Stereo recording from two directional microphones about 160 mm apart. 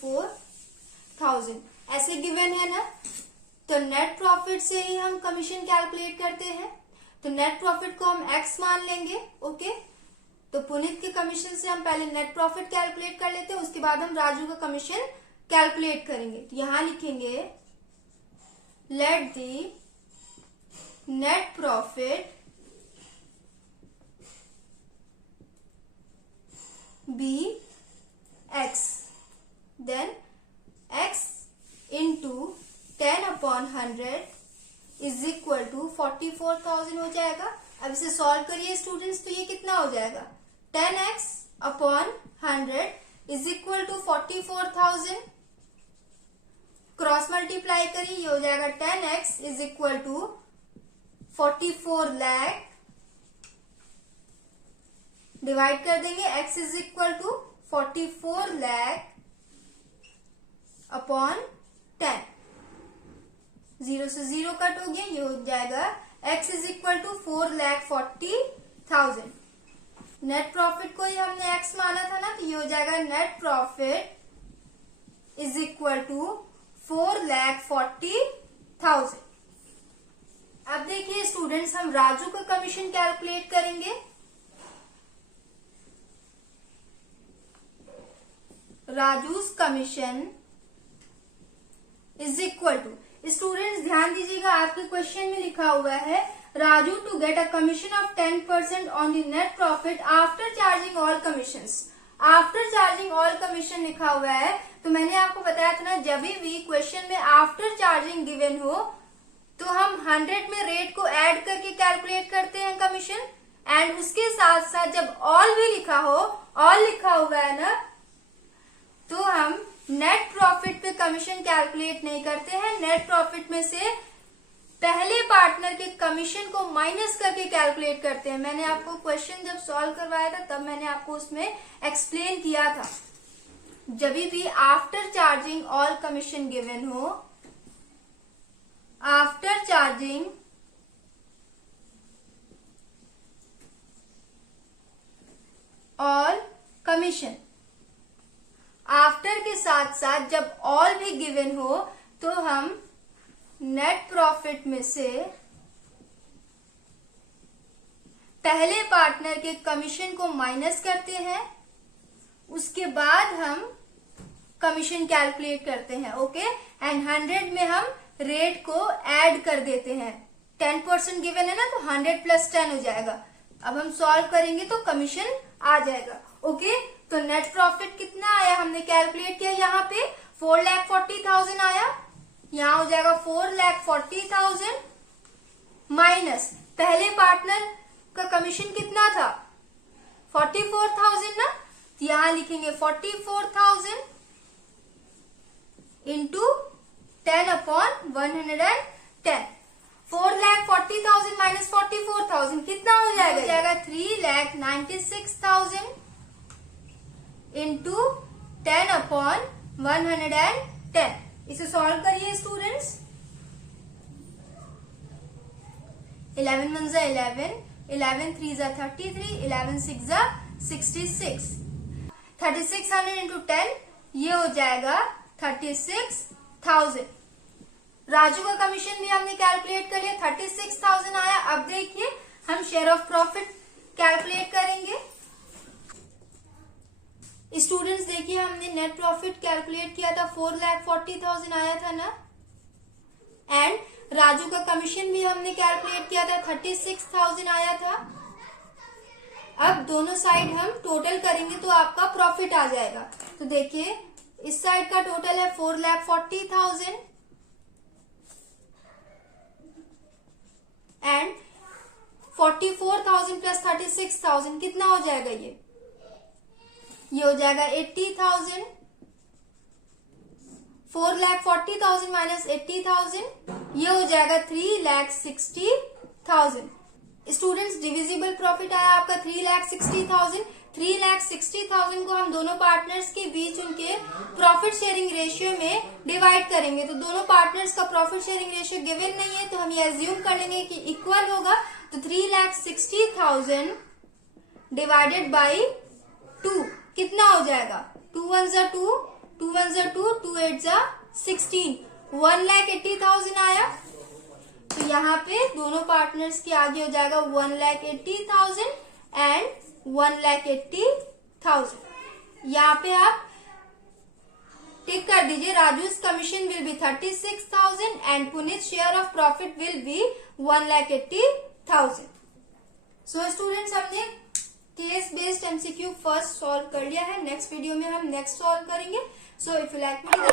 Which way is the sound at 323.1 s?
25° left (ahead or behind).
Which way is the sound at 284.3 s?
35° left (ahead or behind).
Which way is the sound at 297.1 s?
30° left (ahead or behind).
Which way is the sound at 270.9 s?
25° left (ahead or behind).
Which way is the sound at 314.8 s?
30° left (ahead or behind).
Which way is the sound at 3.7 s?
25° left (ahead or behind).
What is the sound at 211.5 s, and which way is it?
A woman's voice, 15° left (ahead or behind).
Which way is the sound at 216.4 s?
5° left (ahead or behind).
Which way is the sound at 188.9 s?
10° left (ahead or behind).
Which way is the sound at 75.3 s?
15° left (ahead or behind).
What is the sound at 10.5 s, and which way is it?
Speech, 25° left (ahead or behind).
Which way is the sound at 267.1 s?
25° left (ahead or behind).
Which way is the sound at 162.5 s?
Centre (ahead or behind).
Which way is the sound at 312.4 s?
30° left (ahead or behind).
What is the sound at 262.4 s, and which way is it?
A woman's voice, 30° left (ahead or behind).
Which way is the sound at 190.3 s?
10° left (ahead or behind).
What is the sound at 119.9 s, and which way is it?
A woman's voice, 10° left (ahead or behind).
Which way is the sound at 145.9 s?
Centre (ahead or behind).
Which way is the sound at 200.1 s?
10° left (ahead or behind).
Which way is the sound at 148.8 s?
5° left (ahead or behind).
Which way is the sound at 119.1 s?
10° left (ahead or behind).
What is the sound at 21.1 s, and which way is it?
Speech, 30° left (ahead or behind).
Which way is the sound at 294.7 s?
30° left (ahead or behind).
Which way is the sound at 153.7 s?
10° left (ahead or behind).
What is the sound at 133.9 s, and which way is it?
A woman's voice, 10° left (ahead or behind).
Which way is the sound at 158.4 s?
5° left (ahead or behind).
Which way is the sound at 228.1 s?
10° left (ahead or behind).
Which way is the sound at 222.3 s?
5° left (ahead or behind).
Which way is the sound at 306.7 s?
30° left (ahead or behind).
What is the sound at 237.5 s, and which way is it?
A woman's voice, 35° left (ahead or behind).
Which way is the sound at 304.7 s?
25° left (ahead or behind).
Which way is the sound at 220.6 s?
5° left (ahead or behind).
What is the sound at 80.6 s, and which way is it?
A woman's voice, 15° left (ahead or behind).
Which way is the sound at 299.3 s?
30° left (ahead or behind).